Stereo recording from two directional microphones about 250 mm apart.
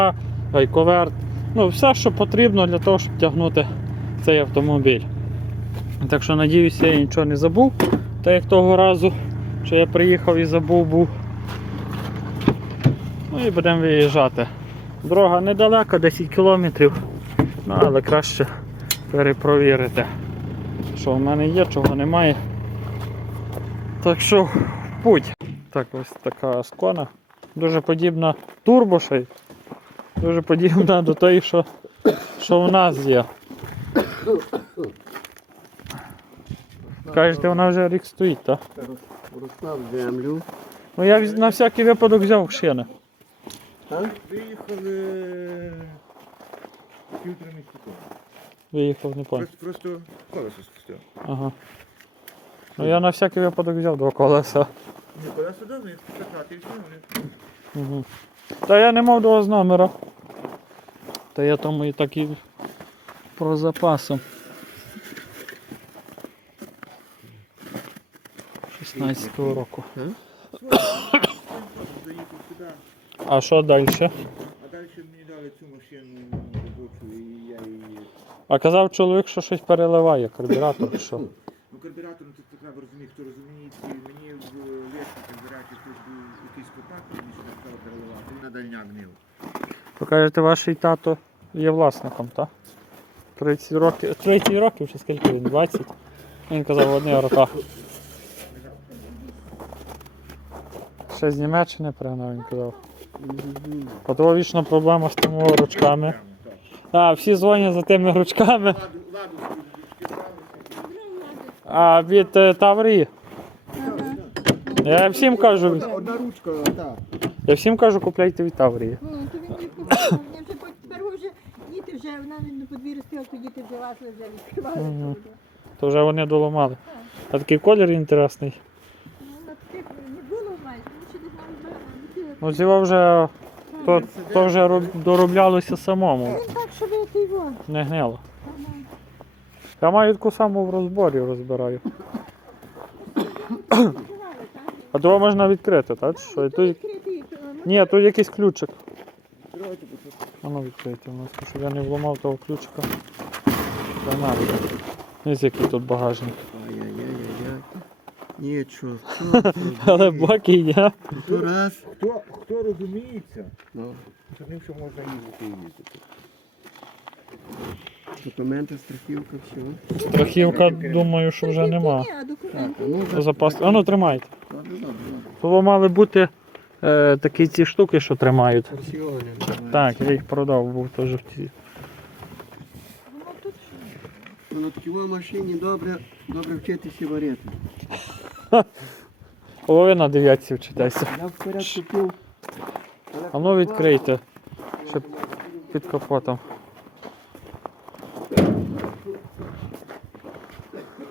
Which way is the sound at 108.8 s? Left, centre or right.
Right.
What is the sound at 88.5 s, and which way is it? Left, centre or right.
Speech, right.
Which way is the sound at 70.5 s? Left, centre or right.
Centre.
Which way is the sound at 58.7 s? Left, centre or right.
Centre.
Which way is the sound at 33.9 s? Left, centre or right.
Centre.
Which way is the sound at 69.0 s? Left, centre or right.
Centre.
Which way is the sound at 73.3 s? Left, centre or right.
Right.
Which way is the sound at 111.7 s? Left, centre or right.
Centre.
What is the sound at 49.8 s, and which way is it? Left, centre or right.
Speech, right.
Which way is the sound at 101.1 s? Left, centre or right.
Centre.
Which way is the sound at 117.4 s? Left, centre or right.
Right.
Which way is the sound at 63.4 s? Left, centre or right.
Centre.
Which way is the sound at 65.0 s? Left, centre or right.
Right.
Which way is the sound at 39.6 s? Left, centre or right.
Centre.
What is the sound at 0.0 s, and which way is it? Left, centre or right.
Speech, centre.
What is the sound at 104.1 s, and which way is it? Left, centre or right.
Speech, centre.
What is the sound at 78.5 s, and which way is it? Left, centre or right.
Speech, right.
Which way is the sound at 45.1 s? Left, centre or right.
Right.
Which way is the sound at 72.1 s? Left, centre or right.
Right.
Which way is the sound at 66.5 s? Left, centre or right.
Right.